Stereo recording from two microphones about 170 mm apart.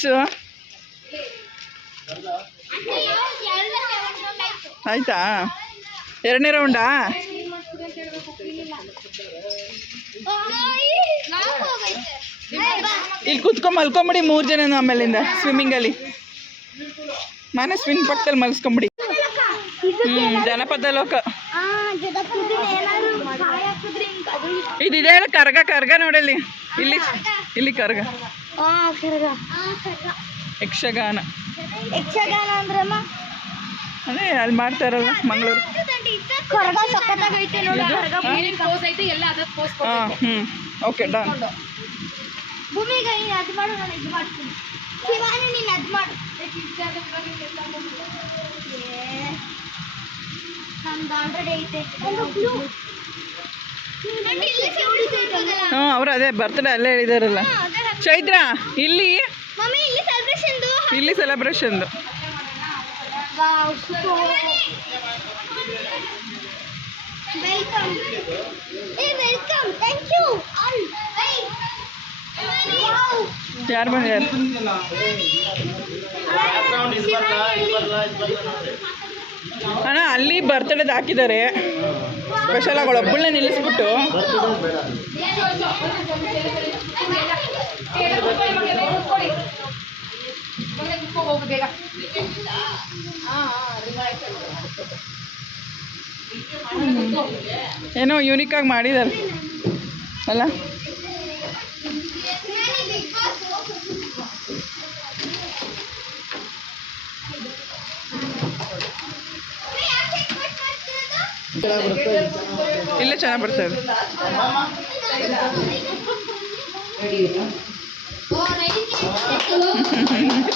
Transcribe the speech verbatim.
ಆಯ್ತಾ? ಎರಡನೇ ರೌಂಡಾ? ಇಲ್ಲಿ ಕುತ್ಕೊಂಡ್ ಮಲ್ಕೊಂಬಿಡಿ ಮೂರು ಜನ ಆಮೇಲಿಂದ ಸ್ವಿಮ್ಮಿಂಗಲ್ಲಿ. ನಾನೇ ಸ್ವಿಮ್ ಪಕ್ಕದಲ್ಲಿ ಮಲ್ಸ್ಕೊಂಬಿಡಿ. ಹ್ಮ್ ಜನಪದ ಲೋಕ ಇದಿದೆ. ಕರ್ಗ ಕರ್ಗ ನೋಡಲ್ಲಿ, ಇಲ್ಲಿ ಇಲ್ಲಿ ಕರ್ಗ ಯಕ್ಷಗಾನ. ಯಕ್ಷಗಾನ ಅಂದ್ರಮ್ಮ ಅದೇ ಅಲ್ಲಿ ಮಾಡ್ತಾರಲ್ಲ ಮಂಗಳೂರು. ಹ್ಞೂ ಓಕೆ ಡನ್. ಭೂಮಿಗೆ ಅದು ಮಾಡು, ನಾನು ಇದು ಮಾಡ್ತೀನಿ. ಶಿವಾನಿ ನೀನು ಅದು ಮಾಡು. ನಮ್ದು ಆಲ್ರೆಡಿ ಐತೆ ಒಂದು ಬ್ಲೂ. ಹಾಂ ಅವರು ಅದೇ ಬರ್ತ್ಡೇ ಅಲ್ಲೇ ಹೇಳಿದಾರಲ್ಲ. ಚೈತ್ರ ಇಲ್ಲಿ ಇಲ್ಲಿ ಸೆಲೆಬ್ರೇಷನ್ದು. Welcome welcome thank you all. ಯಾರು ಬಂದಿದ್ದಾರೆ? ಅಣ್ಣ ಅಲ್ಲಿ ಬರ್ತಡೇದು ಹಾಕಿದ್ದಾರೆ ಸ್ಪೆಷಲ್ ಆಗಿ. ಒಬ್ಬಳನ್ನೇ ನಿಲ್ಲಿಸ್ಬಿಟ್ಟು ಏನೋ ಯೂನಿಕ್ ಆಗಿ ಮಾಡಿದ್ದಾರೆ ಅಲ್ಲ. ಇಲ್ಲೇ ಚೆನ್ನಾಗಿ ಬರ್ತಾ ಇದೆ.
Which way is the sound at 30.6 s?
5° right (ahead or behind).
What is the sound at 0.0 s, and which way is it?
A woman's voice, 5° right (ahead or behind).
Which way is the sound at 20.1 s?
5° right (ahead or behind).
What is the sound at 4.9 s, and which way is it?
A woman's voice, 10° right (ahead or behind).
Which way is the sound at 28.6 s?
30° left (ahead or behind).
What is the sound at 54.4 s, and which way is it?
A child's voice, 50° right (ahead or behind).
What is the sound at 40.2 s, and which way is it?
Speech, 10° right (ahead or behind).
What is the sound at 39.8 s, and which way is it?
Speech, 15° right (ahead or behind).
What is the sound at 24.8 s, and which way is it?
Speech, 20° right (ahead or behind).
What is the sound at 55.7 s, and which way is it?
Speech, 20° right (ahead or behind).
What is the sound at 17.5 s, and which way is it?
A woman's voice, 10° right (ahead or behind).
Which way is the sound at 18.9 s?
40° left (ahead or behind).